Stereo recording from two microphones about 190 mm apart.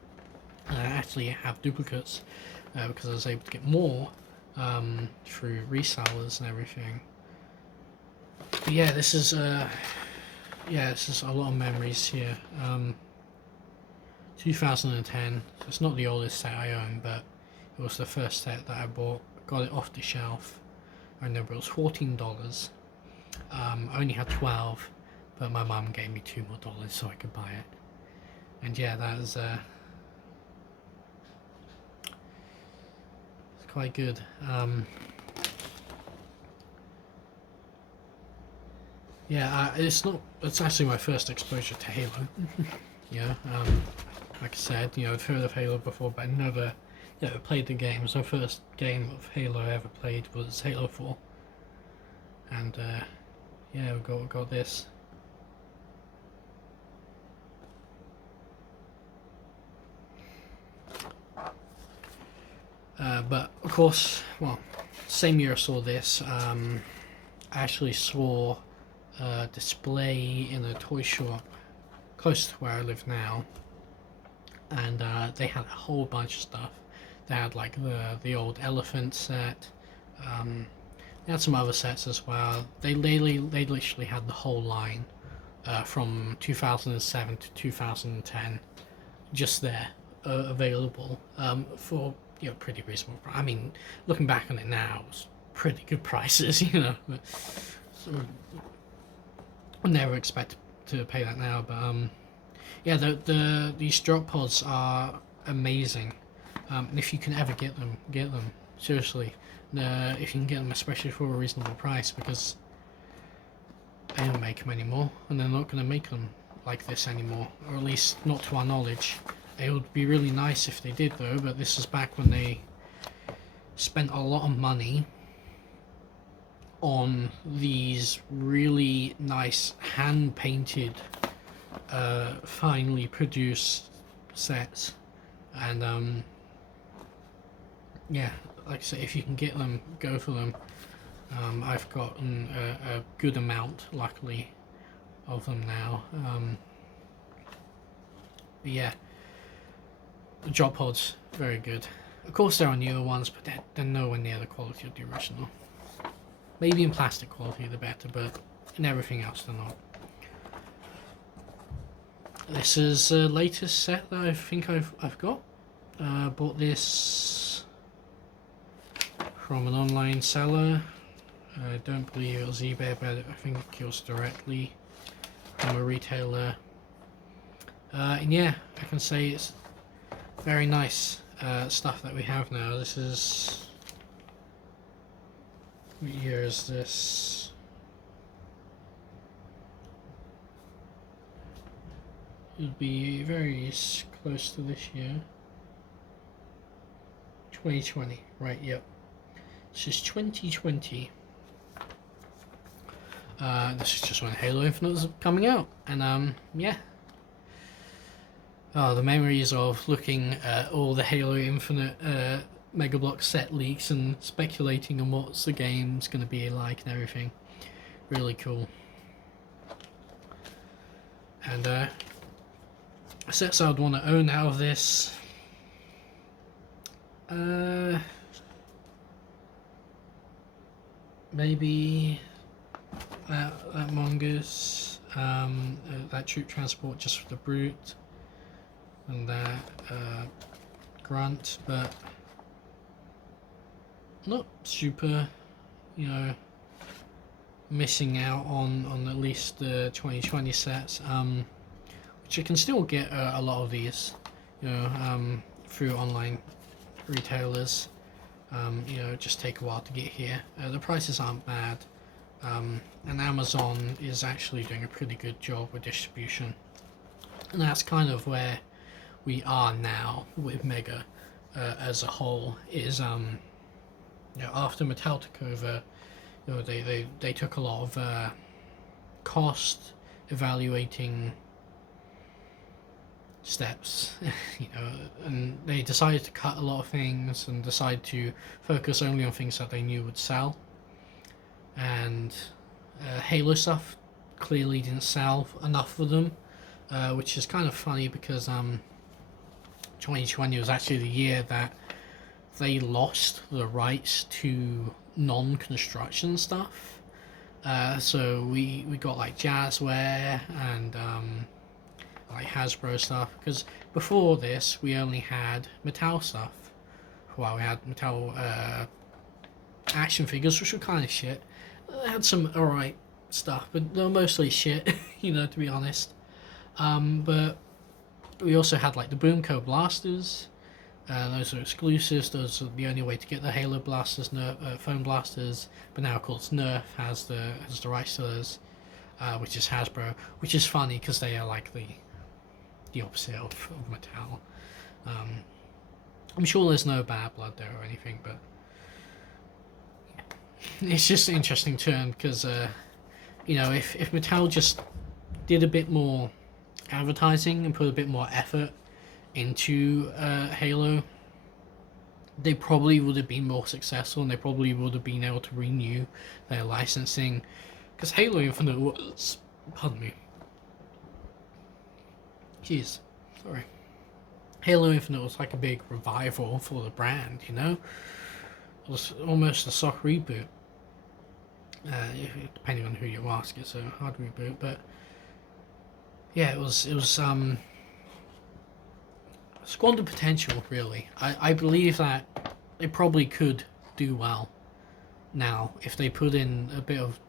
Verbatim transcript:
I actually have duplicates uh, because I was able to get more um, through resellers and everything. But yeah, this is uh, yeah, this is a lot of memories here. Um, two thousand ten, so it's not the oldest set I own, but it was the first set that I bought. Got it off the shelf. I remember it was fourteen dollars. Um, I only had twelve, but my mum gave me two more dollars so I could buy it. And yeah, that was uh, it's quite good. Um, yeah, uh, it's not. It's actually my first exposure to Halo. Yeah, um, like I said, you know, I've heard of Halo before, but I never, never played the game. So first game of Halo I ever played was Halo four, and uh, yeah, we got we got this. Uh, but of course, well, same year I saw this, um, I actually saw a display in a toy shop close to where I live now, and uh, they had a whole bunch of stuff. They had like the the old Elephant set. Um, they had some other sets as well. They literally they literally had the whole line uh, from two thousand seven to two thousand ten, just there uh, available um, for. You know, pretty reasonable. I mean, looking back on it now, it's pretty good prices, you know. But, so, I never expect to pay that now, but um, yeah, the the these drop pods are amazing. Um, and if you can ever get them, get them seriously. Uh, if you can get them, especially for a reasonable price, because they don't make them anymore, and they're not going to make them like this anymore, or at least not to our knowledge. It would be really nice if they did though, but this is back when they spent a lot of money on these really nice hand-painted, uh, finely produced sets. And um, yeah, like I say, if you can get them, go for them. Um, I've gotten a, a good amount, luckily, of them now. Um, but yeah. The drop pods, very good. Of course there are newer ones, but they're, they're nowhere near the quality of the original. Maybe in plastic quality they're better, but in everything else they're not. This is the latest set that I think I've, I've got. I uh, bought this from an online seller. I don't believe it was eBay, but I think it was directly from a retailer. Uh, and yeah, I can say it's very nice uh, stuff that we have now. This is, what year is this? It'll be very close to this year. twenty twenty, right, yep. This is twenty twenty. Uh, this is just when Halo Infinite was coming out, and um, yeah. Oh, the memories of looking at all the Halo Infinite uh, Mega Bloks set leaks and speculating on what the game's going to be like and everything. Really cool. And uh, sets I'd want to own out of this. Uh, maybe that, that Mongoose, um, uh, that troop transport just for the brute. And that uh, grunt, but not super, you know, missing out on on at least the twenty twenty sets, um, which you can still get uh, a lot of these, you know, um, through online retailers. Um, you know, just take a while to get here. Uh, the prices aren't bad, um, and Amazon is actually doing a pretty good job with distribution, and that's kind of where we are now with Mega uh, as a whole. Is um, you know, after Mattel took over, you know, they they they took a lot of uh, cost evaluating steps, you know, and they decided to cut a lot of things and decide to focus only on things that they knew would sell. And uh, Halo stuff clearly didn't sell enough for them, uh, which is kind of funny because um. twenty twenty was actually the year that they lost the rights to non-construction stuff. Uh, so we we got like Jazzware and um, like Hasbro stuff, because before this we only had Mattel stuff. Well, we had Mattel uh, action figures, which were kind of shit. They had some alright stuff, but they were mostly shit, you know, to be honest. Um, but we also had like the Boomco blasters. Uh, those are exclusives. Those are the only way to get the Halo blasters, Nerf, uh, foam blasters. But now, of course, Nerf has the has the rights to those, uh, which is Hasbro. Which is funny because they are like the the opposite of, of Mattel. Um, I'm sure there's no bad blood there or anything, but yeah. It's just an interesting turn because uh, you know, if if Mattel just did a bit more advertising and put a bit more effort into uh, Halo, they probably would have been more successful, and they probably would have been able to renew their licensing, because Halo Infinite was, pardon me, jeez, sorry, Halo Infinite was like a big revival for the brand, you know, it was almost a soft reboot, uh, depending on who you ask, it's a hard reboot, but yeah, it was, it was, um, squandered potential, really. I, I believe that they probably could do well now if they put in a bit of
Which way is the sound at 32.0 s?
45° left (ahead or behind).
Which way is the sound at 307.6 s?
45° left (ahead or behind).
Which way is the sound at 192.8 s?
50° left (ahead or behind).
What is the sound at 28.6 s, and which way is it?
Speech, 50° left (ahead or behind).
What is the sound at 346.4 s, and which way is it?
Speech, 45° left (ahead or behind).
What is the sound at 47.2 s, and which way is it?
Speech, 40° left (ahead or behind).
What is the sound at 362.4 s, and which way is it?
Speech, 50° left (ahead or behind).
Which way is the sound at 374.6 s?
45° left (ahead or behind).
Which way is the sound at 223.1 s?
45° left (ahead or behind).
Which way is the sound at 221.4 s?
50° left (ahead or behind).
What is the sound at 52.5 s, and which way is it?
Speech, 45° left (ahead or behind).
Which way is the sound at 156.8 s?
45° left (ahead or behind).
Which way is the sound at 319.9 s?
55° left (ahead or behind).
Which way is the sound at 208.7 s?
50° left (ahead or behind).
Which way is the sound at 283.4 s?
50° left (ahead or behind).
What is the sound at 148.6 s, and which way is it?
Speech, 50° left (ahead or behind).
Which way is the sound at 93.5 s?
50° left (ahead or behind).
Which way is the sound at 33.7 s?
50° left (ahead or behind).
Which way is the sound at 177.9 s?
45° left (ahead or behind).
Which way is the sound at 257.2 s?
50° left (ahead or behind).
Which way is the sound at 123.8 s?
45° left (ahead or behind).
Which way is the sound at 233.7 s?
50° left (ahead or behind).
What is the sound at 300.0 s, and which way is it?
Speech, 50° left (ahead or behind).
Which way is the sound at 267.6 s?
55° left (ahead or behind).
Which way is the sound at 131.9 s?
50° left (ahead or behind).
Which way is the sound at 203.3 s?
50° left (ahead or behind).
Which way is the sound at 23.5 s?
45° left (ahead or behind).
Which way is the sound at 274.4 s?
60° left (ahead or behind).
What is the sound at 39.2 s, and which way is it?
Speech, 50° left (ahead or behind).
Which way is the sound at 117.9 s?
45° left (ahead or behind).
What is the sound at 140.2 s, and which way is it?
Speech, 50° left (ahead or behind).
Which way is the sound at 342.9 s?
45° left (ahead or behind).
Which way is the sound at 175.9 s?
45° left (ahead or behind).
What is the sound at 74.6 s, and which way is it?
Speech, 45° left (ahead or behind).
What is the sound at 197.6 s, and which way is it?
Speech, 50° left (ahead or behind).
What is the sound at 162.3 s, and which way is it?
Speech, 45° left (ahead or behind).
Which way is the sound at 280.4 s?
50° left (ahead or behind).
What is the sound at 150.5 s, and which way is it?
Speech, 45° left (ahead or behind).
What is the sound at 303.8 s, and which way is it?
Speech, 45° left (ahead or behind).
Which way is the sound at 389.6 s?
50° left (ahead or behind).